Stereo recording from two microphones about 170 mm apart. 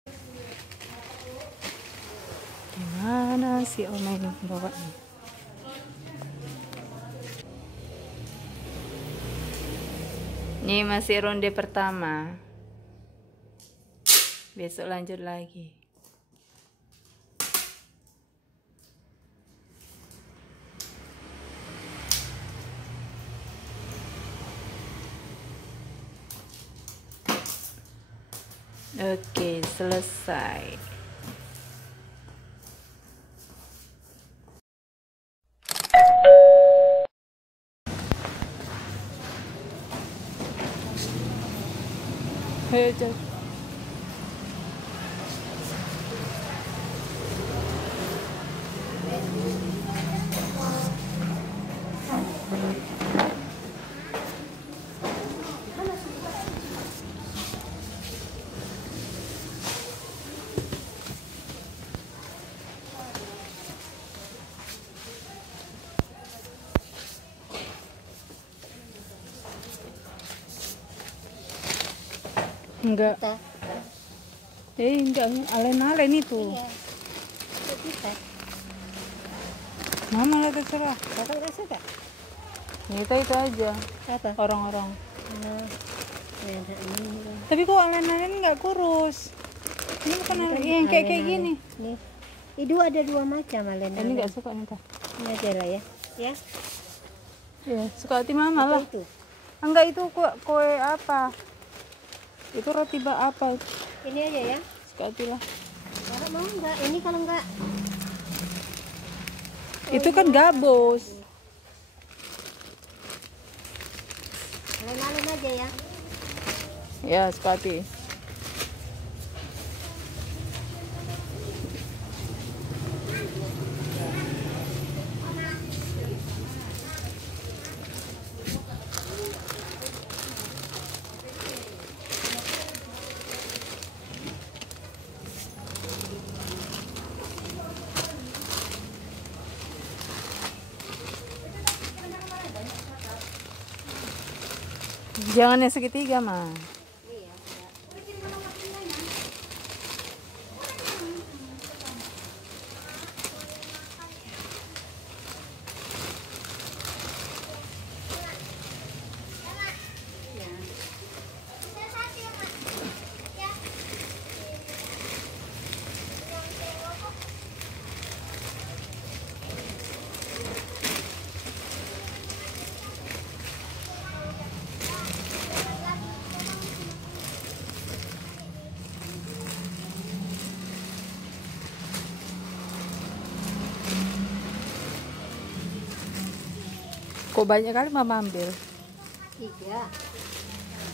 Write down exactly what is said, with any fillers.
Gimana sih Oma ini bawanya? Ini masih ronde pertama. Besok lanjut lagi. Oke, selesai. Ayo, Cak. Enggak. Kita. Eh, enggak, alen-alen itu. Iya. Itu kita. Mama lah terserah. Kakak rasa enggak? Kita itu aja. Apa? Orang-orang. Nah, ya, ini. Tapi kok alen-alen enggak kurus? Ini bukan ini alen, yang kayak kayak gini. Nih. Itu ada dua macam alen-alen. Ini enggak suka nih, Kak. Ini aja lah ya. Ya. Ya, suka hati Mama lah. Itu? Enggak, itu kue, kue apa? Itu roti bak apa? Ini aja ya? Sekali lah. Kalau mau enggak? Ini kalau enggak. Oh, itu kan gabus. Alen-alen aja ya? Ya, sekali. Jangan yang segitiga, mah. Iya, kok banyak kali Mama ambil? Tiga.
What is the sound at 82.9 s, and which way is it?
Speech, 25° left (ahead or behind).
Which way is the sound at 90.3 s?
40° left (ahead or behind).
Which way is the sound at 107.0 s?
20° left (ahead or behind).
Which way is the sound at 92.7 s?
60° left (ahead or behind).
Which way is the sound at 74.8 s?
40° left (ahead or behind).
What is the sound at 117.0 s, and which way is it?
Speech, 20° left (ahead or behind).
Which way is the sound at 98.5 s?
30° left (ahead or behind).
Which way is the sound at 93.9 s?
40° left (ahead or behind).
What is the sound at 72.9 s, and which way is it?
Speech, 50° left (ahead or behind).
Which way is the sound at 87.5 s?
40° left (ahead or behind).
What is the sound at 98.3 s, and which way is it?
Speech, 15° left (ahead or behind).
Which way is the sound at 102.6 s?
30° left (ahead or behind).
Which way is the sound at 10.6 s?
5° left (ahead or behind).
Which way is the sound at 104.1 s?
50° left (ahead or behind).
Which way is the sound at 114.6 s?
10° left (ahead or behind).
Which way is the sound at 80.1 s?
40° left (ahead or behind).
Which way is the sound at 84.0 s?
45° left (ahead or behind).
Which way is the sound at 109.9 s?
35° left (ahead or behind).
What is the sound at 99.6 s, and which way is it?
Speech, 15° left (ahead or behind).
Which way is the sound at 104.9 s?
35° left (ahead or behind).